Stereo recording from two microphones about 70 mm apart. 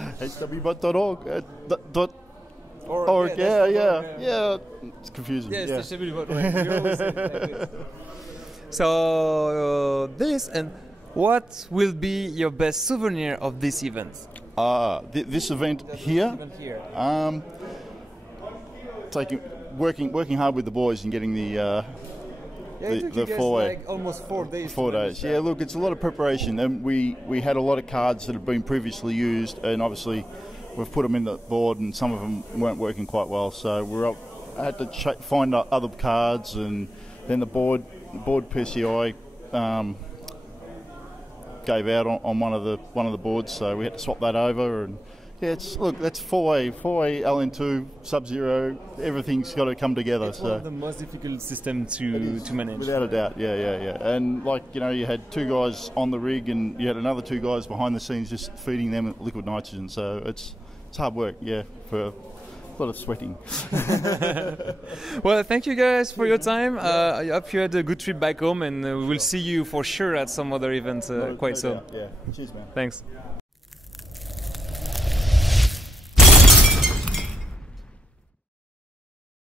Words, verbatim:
H W bot dot org. Uh, dot org, org. Yeah, yeah, yeah, yeah. It's confusing. Yes, yeah. H W bot. Right. So uh, this and what will be your best souvenir of this event? Uh, th this event here. Event here. Um, taking, working, working hard with the boys and getting the. Uh, Yeah, the, it took the you four guys like almost four days. Four days. Yeah, look, it's a lot of preparation, and we we had a lot of cards that have been previously used, and obviously we've put them in the board, and some of them weren't working quite well. So we're up. I had to ch find other cards, and then the board board P C I um, gave out on, on one of the one of the boards, so we had to swap that over. And yeah, it's look, that's four A, four A, L N two, Sub-Zero. Everything's got to come together. It's so one of the most difficult system to to manage. Without a doubt, yeah, yeah, yeah. And like you know, you had two guys on the rig, and you had another two guys behind the scenes just feeding them liquid nitrogen. So it's it's hard work, yeah, for a lot of sweating. Well, thank you guys for your time. Uh, I hope you had a good trip back home, and uh, we'll see you for sure at some other event uh, quite soon. Yeah, cheers, man. Thanks.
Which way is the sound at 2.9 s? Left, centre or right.
Right.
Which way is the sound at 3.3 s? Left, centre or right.
Centre.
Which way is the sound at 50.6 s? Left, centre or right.
Right.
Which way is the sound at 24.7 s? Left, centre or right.
Centre.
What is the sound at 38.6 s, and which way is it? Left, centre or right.
A man's voice, centre.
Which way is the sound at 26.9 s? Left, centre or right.
Centre.